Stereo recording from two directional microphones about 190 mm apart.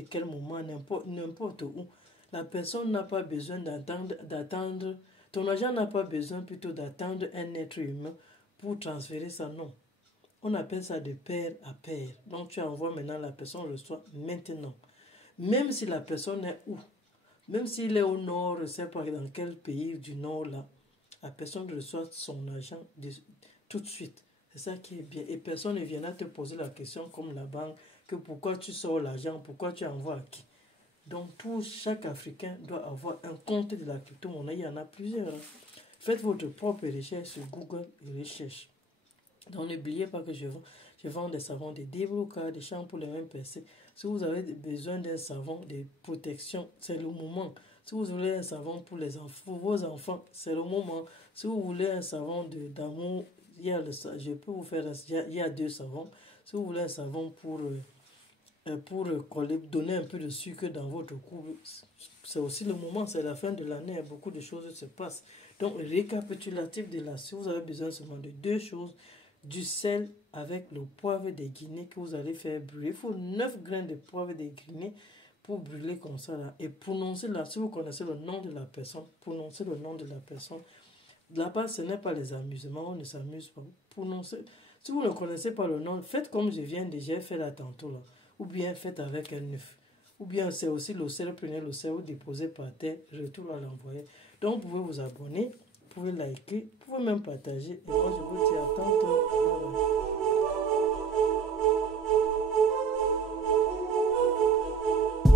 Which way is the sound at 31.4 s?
30° left (ahead or behind).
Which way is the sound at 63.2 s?
35° left (ahead or behind).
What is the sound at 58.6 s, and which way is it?
Speech, 30° left (ahead or behind).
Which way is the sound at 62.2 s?
30° left (ahead or behind).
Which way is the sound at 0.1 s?
25° left (ahead or behind).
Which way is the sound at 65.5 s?
35° left (ahead or behind).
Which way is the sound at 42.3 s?
30° left (ahead or behind).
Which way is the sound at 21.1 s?
35° left (ahead or behind).